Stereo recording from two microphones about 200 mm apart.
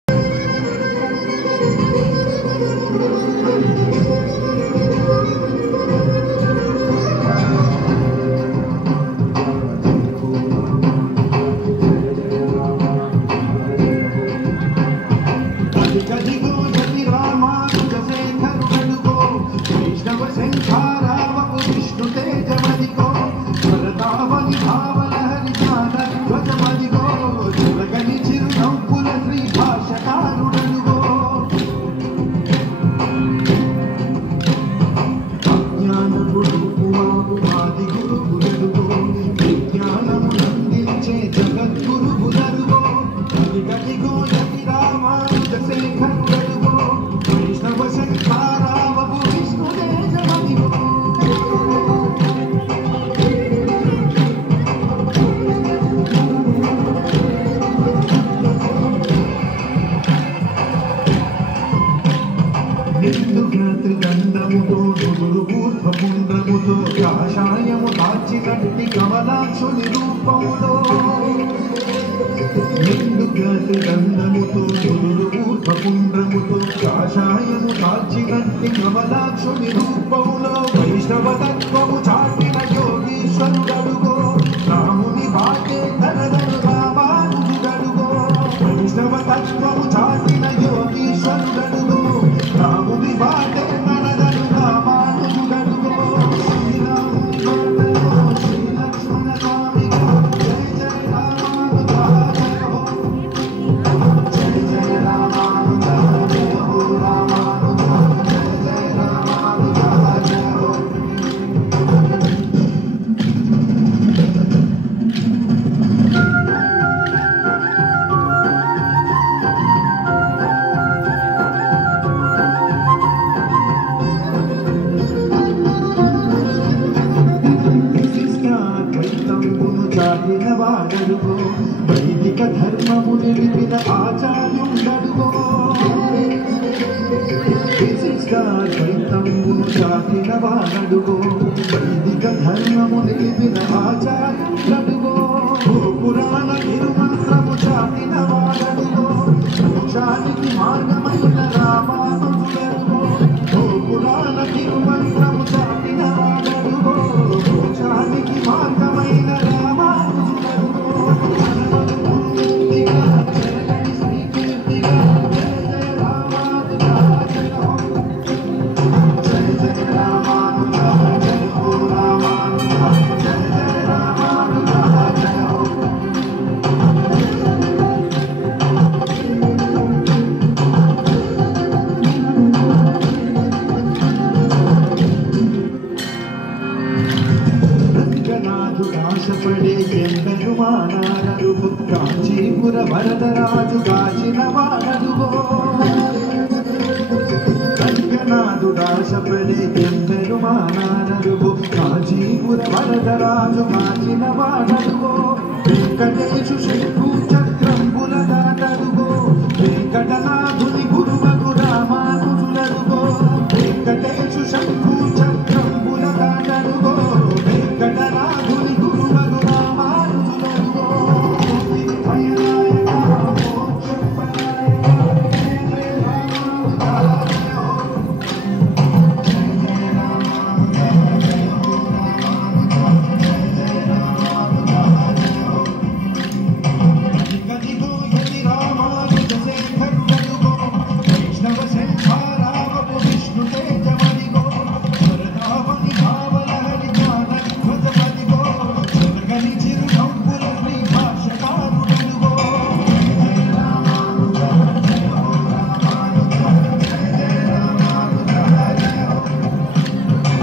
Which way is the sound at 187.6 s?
35° right (ahead or behind).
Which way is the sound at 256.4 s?
40° left (ahead or behind).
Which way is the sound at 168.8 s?
30° right (ahead or behind).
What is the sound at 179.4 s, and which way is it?
Music, 30° right (ahead or behind).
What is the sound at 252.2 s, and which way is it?
Music, 35° left (ahead or behind).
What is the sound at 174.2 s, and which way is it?
Music, 30° right (ahead or behind).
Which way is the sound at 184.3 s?
30° right (ahead or behind).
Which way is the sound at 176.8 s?
30° right (ahead or behind).